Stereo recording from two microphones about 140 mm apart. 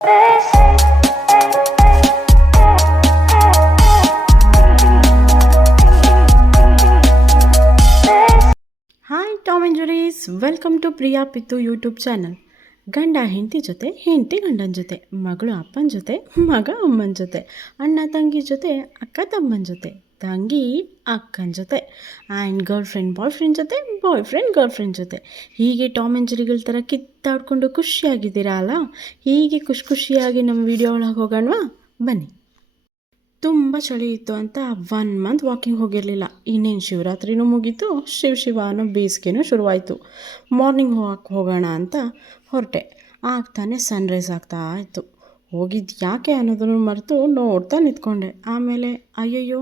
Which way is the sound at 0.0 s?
Centre (ahead or behind).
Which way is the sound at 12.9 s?
20° right (ahead or behind).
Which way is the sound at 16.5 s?
25° right (ahead or behind).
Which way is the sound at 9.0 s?
20° right (ahead or behind).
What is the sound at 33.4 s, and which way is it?
A woman's voice, 15° right (ahead or behind).